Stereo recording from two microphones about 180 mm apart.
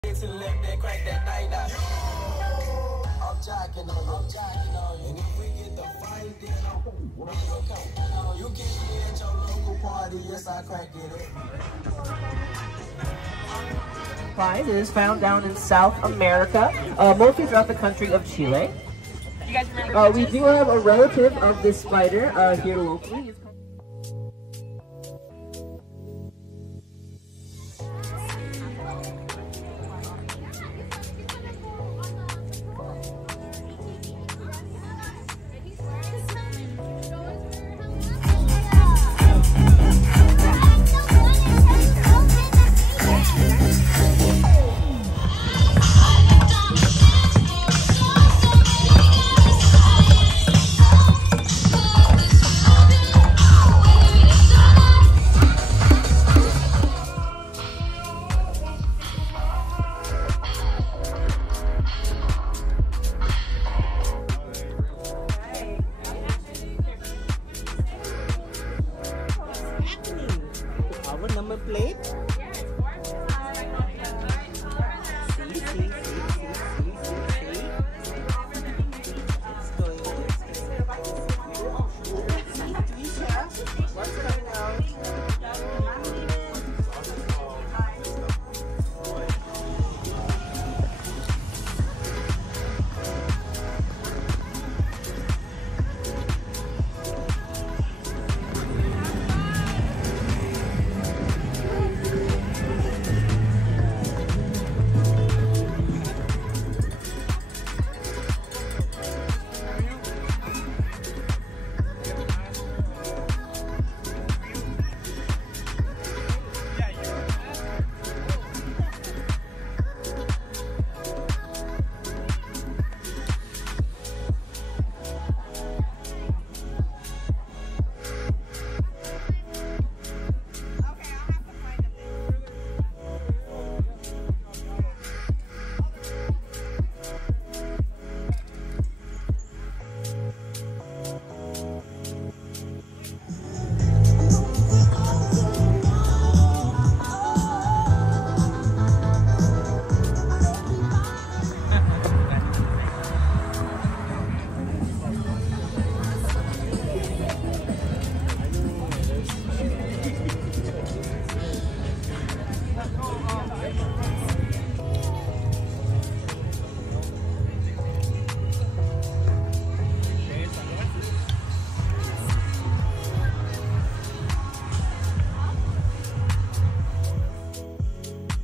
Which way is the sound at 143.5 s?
Centre (ahead or behind).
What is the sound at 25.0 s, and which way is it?
Music, 5° left (ahead or behind).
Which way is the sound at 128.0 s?
Centre (ahead or behind).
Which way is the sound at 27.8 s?
Centre (ahead or behind).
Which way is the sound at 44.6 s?
5° right (ahead or behind).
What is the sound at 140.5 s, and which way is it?
Music, 5° left (ahead or behind).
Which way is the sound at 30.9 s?
Centre (ahead or behind).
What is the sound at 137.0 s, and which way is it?
Music, 5° left (ahead or behind).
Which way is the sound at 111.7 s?
Centre (ahead or behind).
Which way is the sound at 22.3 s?
25° left (ahead or behind).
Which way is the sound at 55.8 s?
35° right (ahead or behind).